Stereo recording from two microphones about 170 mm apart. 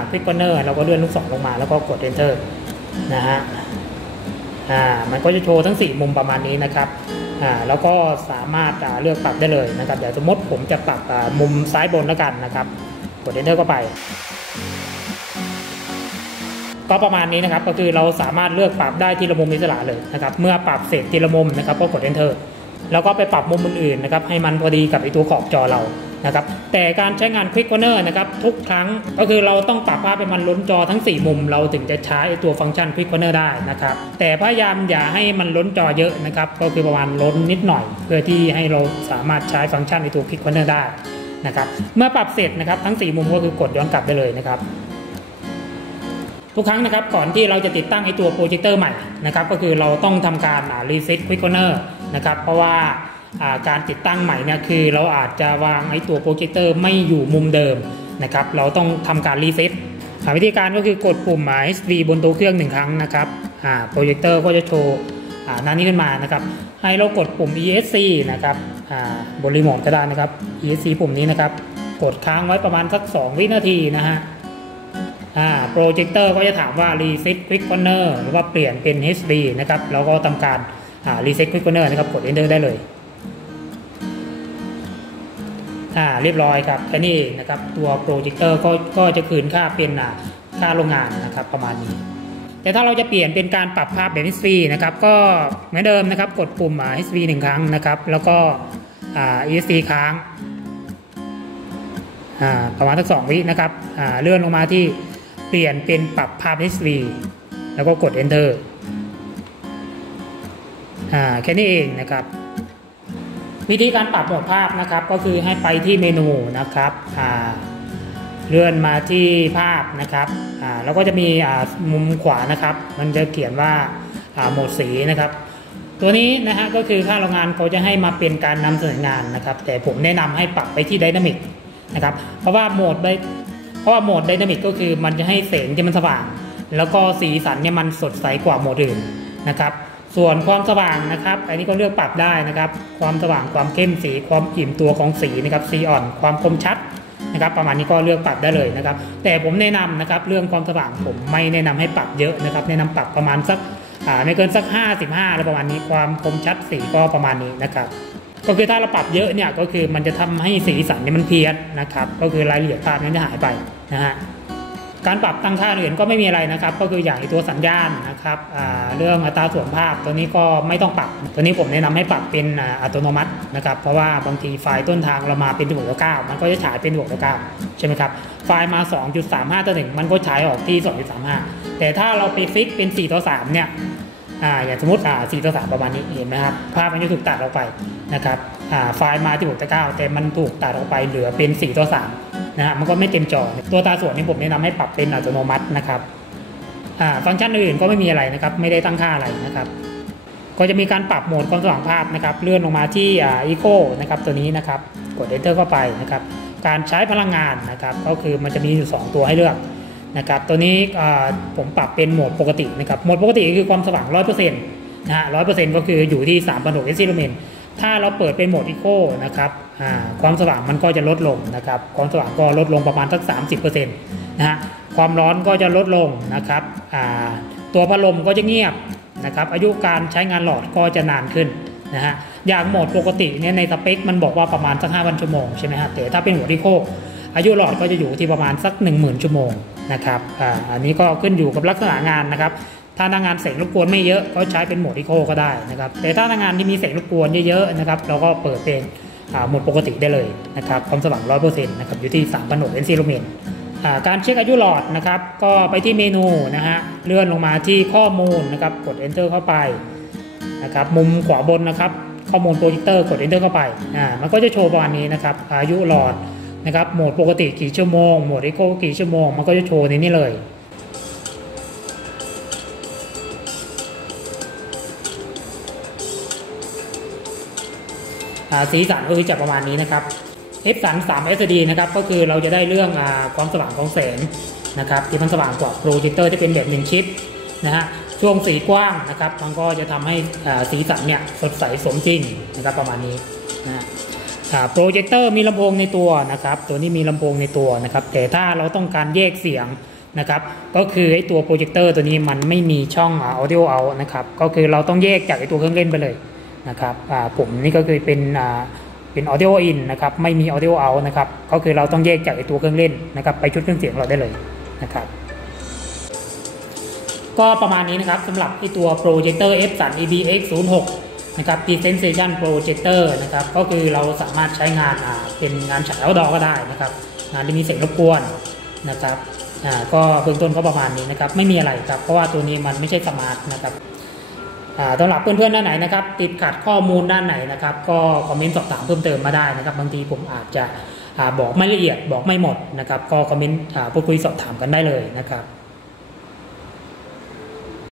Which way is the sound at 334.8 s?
30° right (ahead or behind).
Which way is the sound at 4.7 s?
35° right (ahead or behind).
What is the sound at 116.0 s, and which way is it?
Speech, 45° right (ahead or behind).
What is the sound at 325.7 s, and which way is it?
A man's voice, 35° right (ahead or behind).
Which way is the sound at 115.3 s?
40° right (ahead or behind).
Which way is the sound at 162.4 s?
45° right (ahead or behind).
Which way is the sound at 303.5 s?
10° right (ahead or behind).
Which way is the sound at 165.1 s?
45° right (ahead or behind).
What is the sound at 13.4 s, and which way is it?
Speech, 40° right (ahead or behind).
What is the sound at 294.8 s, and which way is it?
A man's voice, 50° right (ahead or behind).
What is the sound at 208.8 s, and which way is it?
Speech, 45° right (ahead or behind).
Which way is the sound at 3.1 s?
35° right (ahead or behind).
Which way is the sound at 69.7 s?
30° right (ahead or behind).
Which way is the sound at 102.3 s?
55° right (ahead or behind).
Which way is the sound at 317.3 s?
30° right (ahead or behind).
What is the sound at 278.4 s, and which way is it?
A man's voice, 30° right (ahead or behind).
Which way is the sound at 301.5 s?
45° right (ahead or behind).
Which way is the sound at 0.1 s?
40° right (ahead or behind).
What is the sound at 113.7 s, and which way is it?
Speech, 25° right (ahead or behind).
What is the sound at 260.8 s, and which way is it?
A man's voice, 45° right (ahead or behind).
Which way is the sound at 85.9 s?
40° right (ahead or behind).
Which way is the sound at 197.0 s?
45° right (ahead or behind).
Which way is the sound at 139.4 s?
45° right (ahead or behind).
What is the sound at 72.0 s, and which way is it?
Speech, 40° right (ahead or behind).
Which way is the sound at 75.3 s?
40° right (ahead or behind).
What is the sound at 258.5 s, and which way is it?
Speech, 40° right (ahead or behind).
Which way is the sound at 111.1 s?
55° right (ahead or behind).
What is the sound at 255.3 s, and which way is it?
Speech, 50° right (ahead or behind).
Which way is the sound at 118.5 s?
45° right (ahead or behind).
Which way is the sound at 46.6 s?
40° right (ahead or behind).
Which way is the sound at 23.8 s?
40° right (ahead or behind).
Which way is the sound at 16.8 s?
45° right (ahead or behind).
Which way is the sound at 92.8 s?
40° right (ahead or behind).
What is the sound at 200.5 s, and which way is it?
A woman's voice, 50° right (ahead or behind).